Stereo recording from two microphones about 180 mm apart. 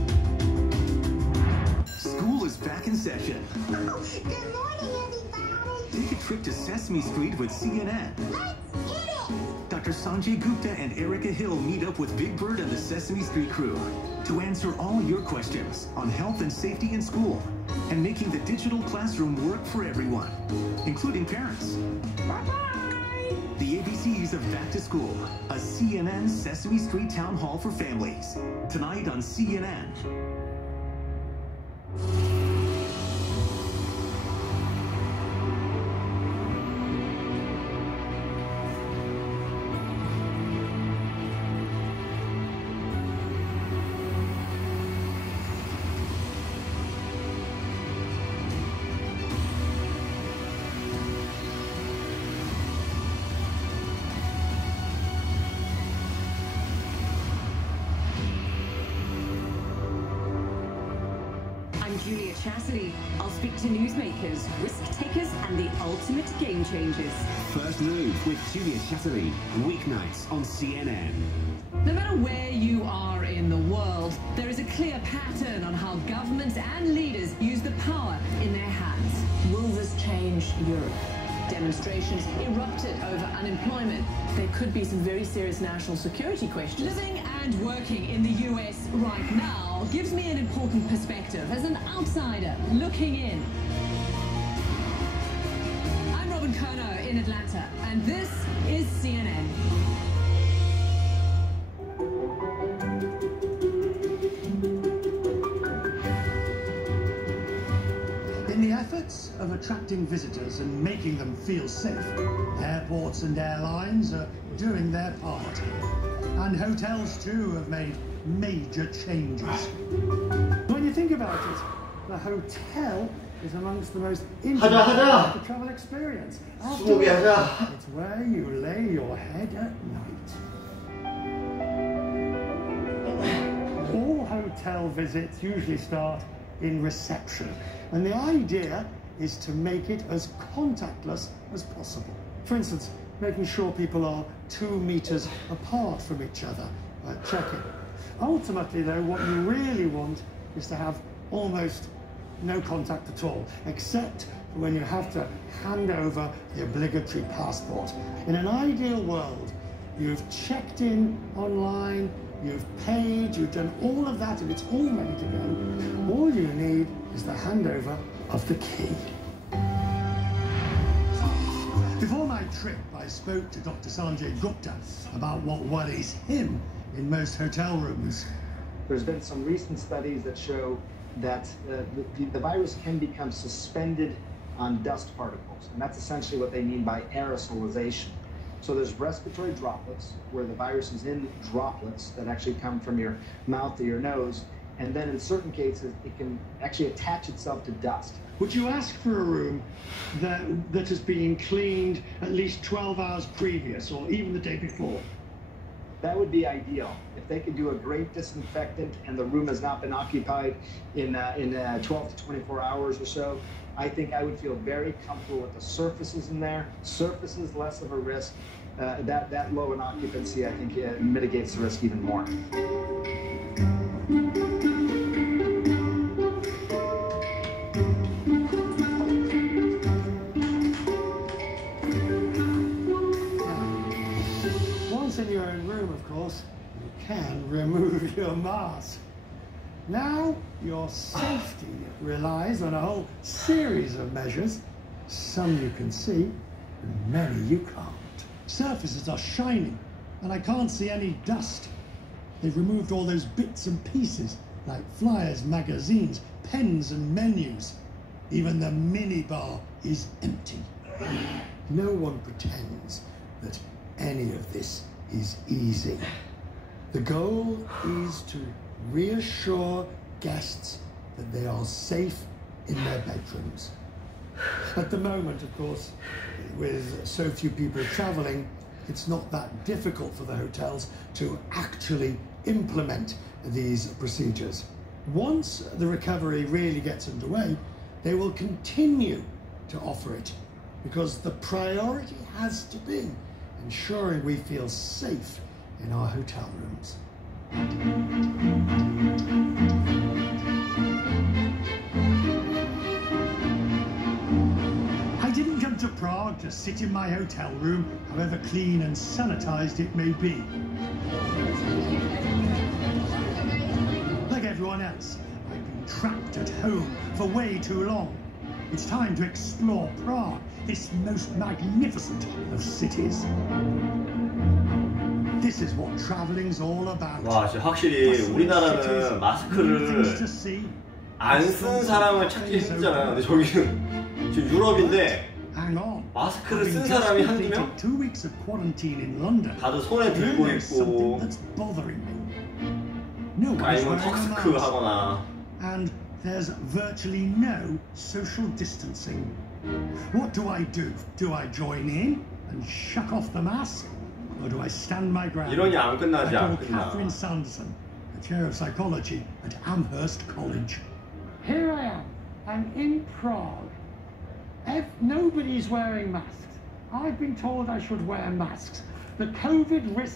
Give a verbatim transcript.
School is back in session. Oh, good morning, everybody. Take a trip to Sesame Street with C N N. Let's get it. Doctor Sanjay Gupta and Erica Hill meet up with Big Bird and the Sesame Street crew to answer all your questions on health and safety in school and making the digital classroom work for everyone, including parents. Bye-bye! The A B Cs of Back to School, a C N N Sesame Street Town Hall for families. Tonight on C N N. Julia Chastity. I'll speak to newsmakers, risk takers, and the ultimate game changers. First Move with Julia Chastity, weeknights on C N N. No matter where you are in the world, there is a clear pattern on how governments and leaders use the power in their hands. Will this change Europe? Demonstrations erupted over unemployment. There could be some very serious national security questions. Living and working in the U S right now gives me an important perspective as an outsider looking in. I'm Robin Kerno in Atlanta, and this is C N N. In the efforts of attracting visitors and making them feel safe, airports and airlines are doing their part. And hotels, too, have made major changes. When you think about it, the hotel is amongst the most intimate of the travel experience. After all, it's where you lay your head at night. All hotel visits usually start in reception, and the idea is to make it as contactless as possible. For instance, making sure people are two meters apart from each other at check-in. Ultimately, though, what you really want is to have almost no contact at all, except when you have to hand over the obligatory passport. In an ideal world, you've checked in online, you've paid, you've done all of that, and it's all ready to go. All you need is the handover of the key. Before my trip, I spoke to Doctor Sanjay Gupta about what worries him in most hotel rooms. There's been some recent studies that show that uh, the, the virus can become suspended on dust particles, and that's essentially what they mean by aerosolization. So there's respiratory droplets, where the virus is in droplets that actually come from your mouth to your nose, and then in certain cases, it can actually attach itself to dust. Would you ask for a room that, that has been cleaned at least twelve hours previous or even the day before? That would be ideal. If they could do a great disinfectant and the room has not been occupied in uh, in uh, twelve to twenty-four hours or so, I think I would feel very comfortable with the surfaces in there. Surfaces less of a risk. Uh, that that low in occupancy, I think, it mitigates the risk even more. Once in your own room, of course, you can remove your mask. Now, your safety relies on a whole series of measures. Some you can see, and many you can't. Surfaces are shiny, and I can't see any dust. They've removed all those bits and pieces, like flyers, magazines, pens, and menus. Even the minibar is empty. No one pretends that any of this is easy. The goal is to reassure guests that they are safe in their bedrooms. At the moment, of course, with so few people traveling, it's not that difficult for the hotels to actually implement these procedures. Once the recovery really gets underway, they will continue to offer it, because the priority has to be ensuring we feel safe in our hotel rooms. I didn't come to Prague to sit in my hotel room, however clean and sanitized it may be. Like everyone else, I've been trapped at home for way too long. It's time to explore Prague, this most magnificent of cities. This is what traveling's all about. 와, 확실히 우리나라는 마스크를 안 쓴 사람을 찾기 힘들잖아요. 근데 저기는 지금 유럽인데 마스크를 쓴 사람이 한두 명? 다들 손에 들고 있고 아니면 턱스크 하거나. And there's virtually no social distancing. What do I do? Do I join in and shuck off the mask? Or do I stand my ground? 이론이 안 끝나지 않 끝나. Catherine Sanderson, the chair of psychology at Amherst College. Here I am. I'm in Prague. If nobody's wearing masks. I've been told I should wear masks. The COVID risk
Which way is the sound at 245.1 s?
20° left (ahead or behind).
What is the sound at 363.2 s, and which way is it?
Speech, 20° left (ahead or behind).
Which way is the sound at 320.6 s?
20° left (ahead or behind).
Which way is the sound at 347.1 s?
20° left (ahead or behind).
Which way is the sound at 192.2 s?
20° left (ahead or behind).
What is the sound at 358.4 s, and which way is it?
Speech, 20° left (ahead or behind).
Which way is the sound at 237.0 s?
20° left (ahead or behind).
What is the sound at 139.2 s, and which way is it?
Speech, 20° left (ahead or behind).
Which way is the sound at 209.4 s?
20° left (ahead or behind).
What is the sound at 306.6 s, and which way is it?
Speech, 20° left (ahead or behind).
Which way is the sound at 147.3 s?
10° left (ahead or behind).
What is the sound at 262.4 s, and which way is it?
Speech, 20° left (ahead or behind).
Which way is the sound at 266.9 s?
20° left (ahead or behind).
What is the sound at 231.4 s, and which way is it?
Music, 20° left (ahead or behind).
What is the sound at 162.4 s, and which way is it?
Speech, 20° left (ahead or behind).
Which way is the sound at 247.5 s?
35° right (ahead or behind).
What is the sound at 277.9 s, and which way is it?
A man's voice, 20° left (ahead or behind).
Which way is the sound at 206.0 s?
20° left (ahead or behind).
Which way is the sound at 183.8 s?
15° left (ahead or behind).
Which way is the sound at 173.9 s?
20° left (ahead or behind).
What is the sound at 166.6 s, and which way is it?
Speech, 20° left (ahead or behind).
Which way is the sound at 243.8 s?
20° left (ahead or behind).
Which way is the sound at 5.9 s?
20° left (ahead or behind).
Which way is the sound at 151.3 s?
20° left (ahead or behind).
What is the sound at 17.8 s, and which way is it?
Speech, 20° left (ahead or behind).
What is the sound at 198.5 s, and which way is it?
Speech, 20° left (ahead or behind).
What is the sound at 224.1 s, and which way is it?
Music, 20° left (ahead or behind).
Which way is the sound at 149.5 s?
20° left (ahead or behind).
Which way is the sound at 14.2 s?
20° left (ahead or behind).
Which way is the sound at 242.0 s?
20° left (ahead or behind).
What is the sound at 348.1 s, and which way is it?
Speech, 20° left (ahead or behind).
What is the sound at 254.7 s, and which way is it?
Speech, 20° left (ahead or behind).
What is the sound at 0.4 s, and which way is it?
Music, 20° left (ahead or behind).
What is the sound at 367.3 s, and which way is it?
Speech, 20° left (ahead or behind).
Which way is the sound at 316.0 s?
20° left (ahead or behind).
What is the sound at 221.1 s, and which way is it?
Speech, 20° left (ahead or behind).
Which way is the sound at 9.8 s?
20° left (ahead or behind).